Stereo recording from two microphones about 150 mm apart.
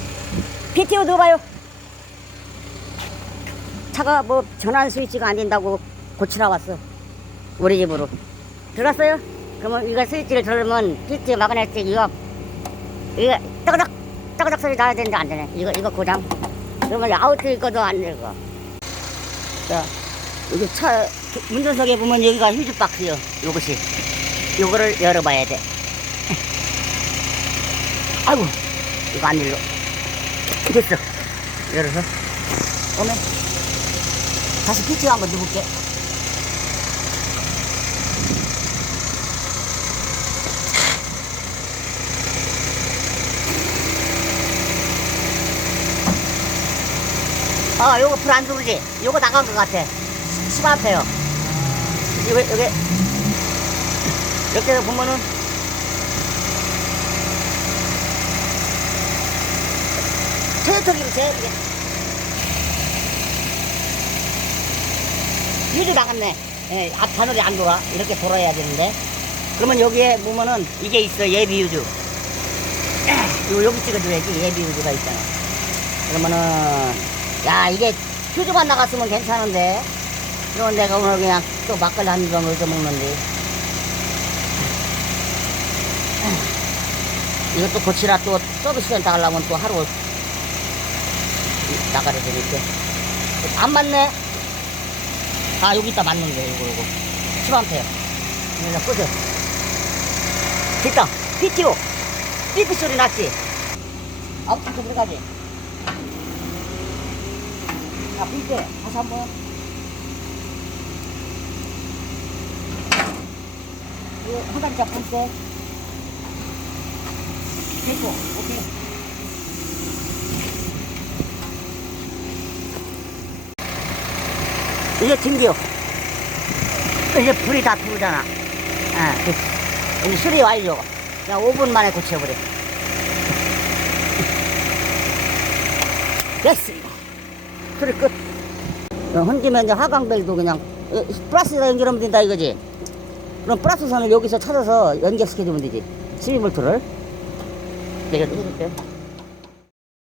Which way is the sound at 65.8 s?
55° right (ahead or behind).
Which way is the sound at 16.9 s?
15° right (ahead or behind).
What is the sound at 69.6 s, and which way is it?
Speech, 80° right.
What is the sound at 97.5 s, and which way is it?
Speech, 45° right (ahead or behind).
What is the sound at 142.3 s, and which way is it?
Speech, centre (ahead or behind).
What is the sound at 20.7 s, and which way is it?
Speech, 10° right (ahead or behind).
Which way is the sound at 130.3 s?
25° right (ahead or behind).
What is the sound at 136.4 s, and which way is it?
Speech, 50° right (ahead or behind).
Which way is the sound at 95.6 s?
45° right (ahead or behind).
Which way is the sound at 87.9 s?
25° right (ahead or behind).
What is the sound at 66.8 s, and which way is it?
Speech, 40° right (ahead or behind).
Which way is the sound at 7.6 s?
10° right (ahead or behind).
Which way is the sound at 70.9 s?
Centre (ahead or behind).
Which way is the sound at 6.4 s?
30° right (ahead or behind).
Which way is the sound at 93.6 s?
30° right (ahead or behind).